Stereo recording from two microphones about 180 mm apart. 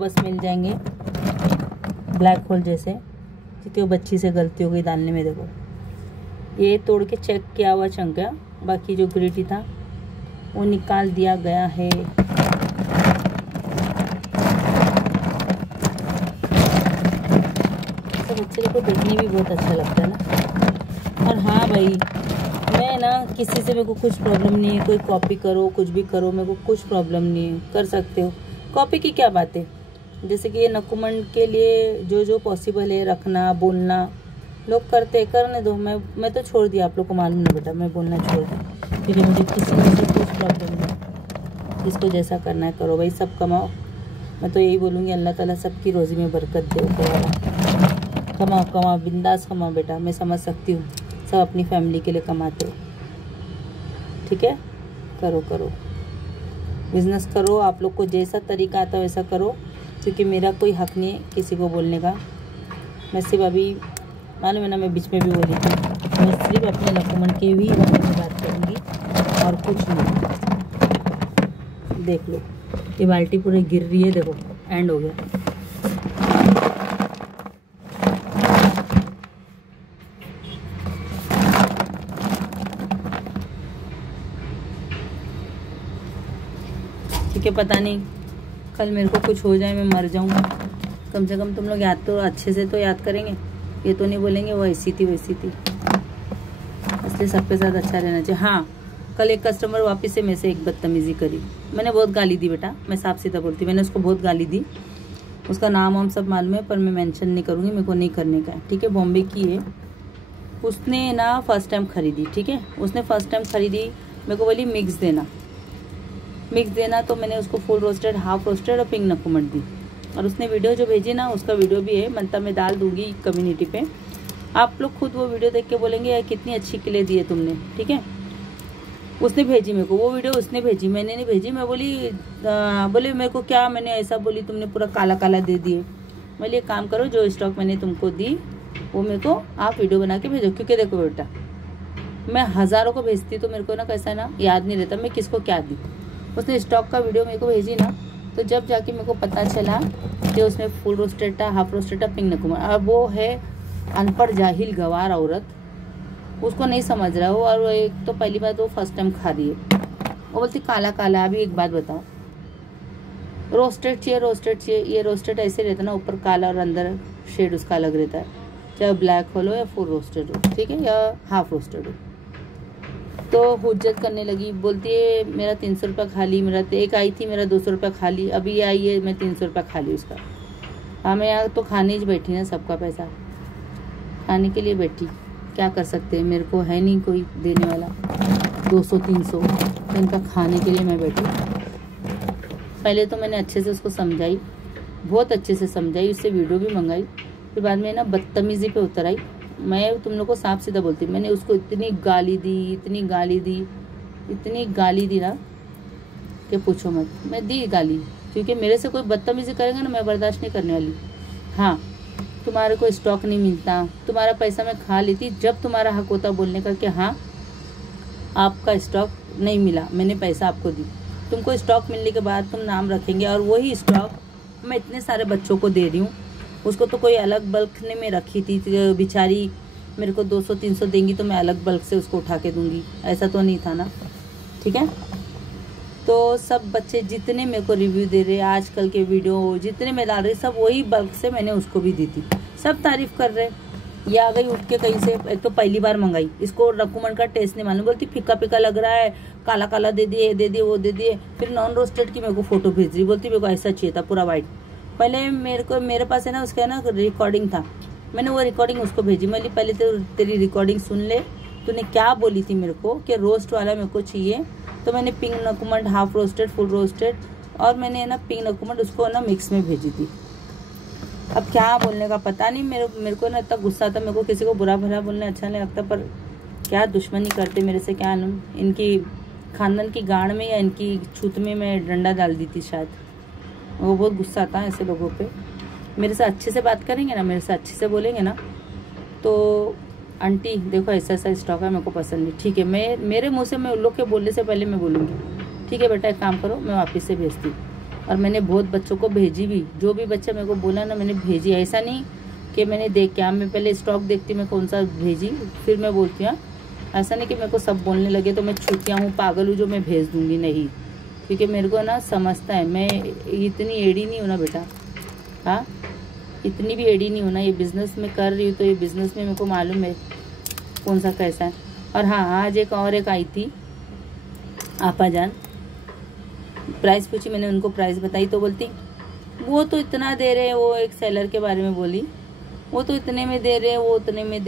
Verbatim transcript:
बस मिल जाएंगे black hole जैसे। जितनी बच्ची से गलती हो गई डालने में, देखो ये तोड़ के चेक किया हुआ चंक है, बाकी जो ग्रेटी था वो निकाल दिया गया है। तो बच्चे को देखने भी बहुत अच्छा लगता है ना। और हाँ भाई, मैं ना किसी से मेरे को कुछ प्रॉब्लम नहीं है, कोई कॉपी करो कुछ भी करो, मेरे को कुछ प्रॉब्लम नहीं है, कर सकते हो। कॉपी की क्या बात है, जैसे कि ये नकुमंड के लिए जो जो पॉसिबल है रखना बोलना लोग करते, करने दो। मैं मैं तो छोड़ दिया, आप लोग को मालूम ना बेटा, मैं बोलना छोड़ दिया क्योंकि मुझे किसी में से कुछ प्रॉब्लम नहीं। जिसको जैसा करना है करो भाई, सब कमाओ। मैं तो यही बोलूँगी अल्लाह ताला सबकी रोज़ी में बरकत दे। कमाओ कमाओ बिंदास कमाओ बेटा, मैं समझ सकती हूँ सब अपनी फैमिली के लिए कमाते हो, ठीक है। करो करो बिज़नेस करो, आप लोग को जैसा तरीका आता है वैसा करो, क्योंकि मेरा कोई हक नहीं है किसी को बोलने का। मैं सिर्फ अभी मालूम है ना, मैं बीच में भी बोली थी, मैं सिर्फ अपने नकुमंड के भी बारे में बात करूँगी और कुछ नहीं। देख लो ये बाल्टी पूरी गिर रही है, देखो एंड हो गया। ठीक है, पता नहीं कल मेरे को कुछ हो जाए, मैं मर जाऊँ, कम से कम तुम लोग याद तो अच्छे से तो याद करेंगे। ये तो नहीं बोलेंगे वो ऐसी थी वैसी थी, इसलिए सबके साथ अच्छा रहना चाहिए। हाँ, कल एक कस्टमर वापस से मेरे से एक बदतमीज़ी करी, मैंने बहुत गाली दी बेटा, मैं साफ सीधा बोलती, मैंने उसको बहुत गाली दी। उसका नाम हम सब मालूम है पर मैं मेंशन नहीं करूँगी, मेरे को नहीं करने का है, ठीक है। बॉम्बे की है, उसने ना फर्स्ट टाइम खरीदी, ठीक है। उसने फर्स्ट टाइम खरीदी, मेरे को बोली मिक्स देना मिक्स देना तो मैंने उसको फुल रोस्टेड, हाफ रोस्टेड और पिंक नकुमंड दी। और उसने वीडियो जो भेजी ना, उसका वीडियो भी है, मतलब मैं डाल दूंगी कम्युनिटी पे, आप लोग खुद वो वीडियो देख के बोलेंगे यार कितनी अच्छी क्ले दी है तुमने, ठीक है। उसने भेजी मेरे को वो वीडियो, उसने भेजी, मैंने नहीं भेजी। मैं बोली आ, बोले मेरे को क्या, मैंने ऐसा बोली, तुमने पूरा काला काला दे दिए। मैं लिए काम करो, जो स्टॉक मैंने तुमको दी वो मेरे को आप वीडियो बना के भेजो, क्योंकि देखो बेटा मैं हज़ारों को भेजती तो मेरे को ना कैसा ना याद नहीं रहता मैं किसको क्या दी। उसने स्टॉक का वीडियो मेरे को भेजी ना, तो जब जाके मेरे को पता चला कि उसमें फुल रोस्टेड था, हाफ रोस्टेड था, पिंक नकुमंड। अब वो है अनपढ़ जाहिल गवार औरत, उसको नहीं समझ रहा हो। और एक तो पहली बात वो फर्स्ट टाइम खा रही है, वो बोलती काला काला। अभी एक बात बताओ, रोस्टेड चाहिए रोस्टेड चाहिए, ये रोस्टेड ऐसे रहता ना, ऊपर काला और अंदर शेड उसका अलग रहता है। चाहे ब्लैक होल हो या फुल रोस्टेड हो, ठीक है, या हाफ रोस्टेड हो। तो हुज्जत करने लगी, बोलती है मेरा तीन सौ रुपये खाली, मेरा एक आई थी मेरा दो सौ रुपये खाली, अभी ये आई है मैं तीन सौ रुपये खाली उसका। हाँ मैं यहाँ तो खाने ही बैठी ना, सबका पैसा खाने के लिए बैठी, क्या कर सकते हैं, मेरे को है नहीं कोई देने वाला दो सौ तीन सौ, तो इनका खाने के लिए मैं बैठी। पहले तो मैंने अच्छे से उसको समझाई, बहुत अच्छे से समझाई, उससे वीडियो भी मंगाई, फिर बाद में ना बदतमीज़ी पे उतर आई। मैं तुम लोग को साफ सीधा बोलती, मैंने उसको इतनी गाली दी, इतनी गाली दी, इतनी गाली दी ना कि पूछो मत। मैं दी गाली, क्योंकि मेरे से कोई बदतमीज़ी करेगा ना मैं बर्दाश्त नहीं करने वाली। हाँ तुम्हारे को स्टॉक नहीं मिलता, तुम्हारा पैसा मैं खा लेती जब तुम्हारा हक होता बोलने का कि हाँ आपका स्टॉक नहीं मिला, मैंने पैसा आपको दी। तुमको स्टॉक मिलने के बाद तुम नाम रखेंगे, और वही स्टॉक मैं इतने सारे बच्चों को दे रही हूँ। उसको तो कोई अलग बल्क ने में रखी थी, बेचारी मेरे को दो सौ तीन सौ देंगी तो मैं अलग बल्क से उसको उठा के दूंगी, ऐसा तो नहीं था ना, ठीक है। तो सब बच्चे जितने मेरे को रिव्यू दे रहे, आजकल के वीडियो जितने मैं डाल रही, सब वही बल्क से मैंने उसको भी दी थी, सब तारीफ़ कर रहे। ये आ गई उठ के कहीं से, एक तो पहली बार मंगाई, इसको रकुमन का टेस्ट नहीं मालूम, बोलती फीका फीका लग रहा है, काला काला दे दिए, दे दिए वो दे दिए। फिर नॉन रोस्टेड की मेरे को फोटो भेज दी, बोलती मेरे को ऐसा चाहिए था पूरा वाइट। पहले मेरे को मेरे पास है ना उसका ना रिकॉर्डिंग था, मैंने वो रिकॉर्डिंग उसको भेजी। मैं पहले तो तेरी रिकॉर्डिंग सुन ले, तूने क्या बोली थी मेरे को कि रोस्ट वाला मेरे को चाहिए। तो मैंने pink नकुमंड, half roasted, full roasted, और मैंने ना पिंक नकुमंड उसको ना मिक्स में भेजी थी। अब क्या बोलने का पता नहीं, मेरे मेरे को ना इतना गुस्सा था, मेरे को किसी को बुरा भला बोलना अच्छा नहीं लगता, पर क्या दुश्मनी करते मेरे से, क्या इनकी खानदान की गाड़ में या इनकी छूत में मैं डंडा डाल दी थी शायद। वो बहुत गुस्सा आता है ऐसे लोगों पे। मेरे से अच्छे से बात करेंगे ना, मेरे से अच्छे से बोलेंगे ना, तो आंटी देखो ऐसा ऐसा स्टॉक है, मेरे को पसंद नहीं, ठीक है, मैं मेरे मुंह से मैं उन लोग के बोलने से पहले मैं बोलूँगी, ठीक है बेटा एक काम करो, मैं वापस से भेजती। और मैंने बहुत बच्चों को भेजी भी, जो भी बच्चा मेरे को बोला ना मैंने भेजी, ऐसा नहीं कि मैंने देख क्या, मैं पहले स्टॉक देखती मैं कौन सा भेजी फिर मैं बोलती हूँ। ऐसा नहीं कि मेरे को सब बोलने लगे तो मैं छुट्टियाँ हूँ, पागल हूँ जो मैं भेज दूँगी, नहीं, क्योंकि मेरे को ना समझता है, मैं इतनी एड़ी नहीं हूँ ना बेटा, हाँ इतनी भी एड़ी नहीं हूँ ना, ये बिज़नेस में कर रही हूँ तो ये बिज़नेस में मेरे को मालूम है कौन सा कैसा है। और हाँ आज एक और एक आई थी आपा जान, प्राइस पूछी, मैंने उनको प्राइस बताई तो बोलती वो तो इतना दे रहे हैं, वो एक सेलर के बारे में बोली, वो तो इतने में दे रहे हैं, वो उतने में दे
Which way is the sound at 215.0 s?
15° right (ahead or behind).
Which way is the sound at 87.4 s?
5° right (ahead or behind).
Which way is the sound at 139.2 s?
10° right (ahead or behind).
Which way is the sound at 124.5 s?
5° right (ahead or behind).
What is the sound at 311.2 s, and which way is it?
Speech, 5° right (ahead or behind).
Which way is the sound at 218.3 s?
5° right (ahead or behind).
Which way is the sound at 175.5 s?
15° right (ahead or behind).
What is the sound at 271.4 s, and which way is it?
Speech, 20° right (ahead or behind).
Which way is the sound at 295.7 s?
10° right (ahead or behind).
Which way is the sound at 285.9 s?
10° right (ahead or behind).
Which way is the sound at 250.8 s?
15° right (ahead or behind).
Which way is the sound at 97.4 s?
15° right (ahead or behind).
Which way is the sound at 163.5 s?
10° right (ahead or behind).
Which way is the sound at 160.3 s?
20° right (ahead or behind).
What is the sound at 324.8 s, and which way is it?
Speech, 10° right (ahead or behind).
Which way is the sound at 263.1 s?
10° right (ahead or behind).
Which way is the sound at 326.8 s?
15° right (ahead or behind).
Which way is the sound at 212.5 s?
15° right (ahead or behind).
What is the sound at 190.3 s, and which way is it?
Speech, 20° right (ahead or behind).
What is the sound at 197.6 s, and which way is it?
A woman's voice, 15° right (ahead or behind).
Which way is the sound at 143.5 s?
10° right (ahead or behind).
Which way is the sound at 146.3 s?
15° right (ahead or behind).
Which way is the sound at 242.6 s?
15° right (ahead or behind).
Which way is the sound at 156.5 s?
10° right (ahead or behind).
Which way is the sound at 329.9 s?
10° right (ahead or behind).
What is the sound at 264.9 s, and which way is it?
Speech, 10° right (ahead or behind).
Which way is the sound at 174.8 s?
30° left (ahead or behind).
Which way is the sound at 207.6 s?
15° right (ahead or behind).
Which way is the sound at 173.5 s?
25° right (ahead or behind).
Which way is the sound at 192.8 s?
10° right (ahead or behind).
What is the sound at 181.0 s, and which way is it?
A woman's voice, 15° right (ahead or behind).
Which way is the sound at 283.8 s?
10° right (ahead or behind).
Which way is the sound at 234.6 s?
20° right (ahead or behind).